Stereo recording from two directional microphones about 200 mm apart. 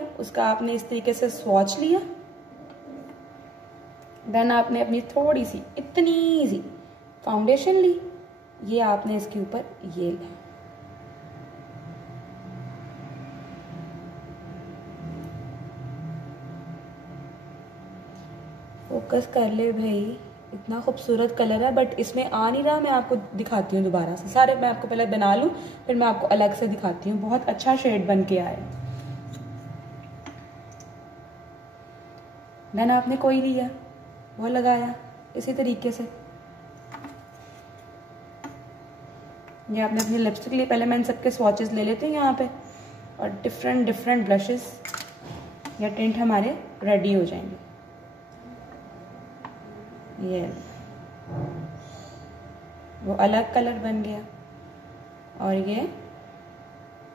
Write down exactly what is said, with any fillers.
उसका आपने इस तरीके से स्वॉच लिया। देन आपने अपनी थोड़ी सी इतनी सी फाउंडेशन ली, ये आपने इसके ऊपर ये लिया। फोकस कर ले भाई, इतना खूबसूरत कलर है बट इसमें आ नहीं रहा। मैं आपको दिखाती हूँ दोबारा से, सारे मैं आपको पहले बना लूँ फिर मैं आपको अलग से दिखाती हूँ। बहुत अच्छा शेड बन के आया। देन आपने कोई लिया, वो लगाया इसी तरीके से। ये आपने अपनी लिपस्टिक लिए। पहले मैंने सबके स्वॉचेस ले लेते हैं यहाँ पे और डिफरेंट डिफरेंट ब्लशेस या टिंट हमारे रेडी हो जाएंगे। ये वो अलग कलर बन गया और ये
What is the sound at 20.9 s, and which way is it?
A woman's voice, 25° right (ahead or behind).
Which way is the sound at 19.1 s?
25° right (ahead or behind).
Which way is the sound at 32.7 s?
15° right (ahead or behind).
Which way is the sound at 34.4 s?
20° right (ahead or behind).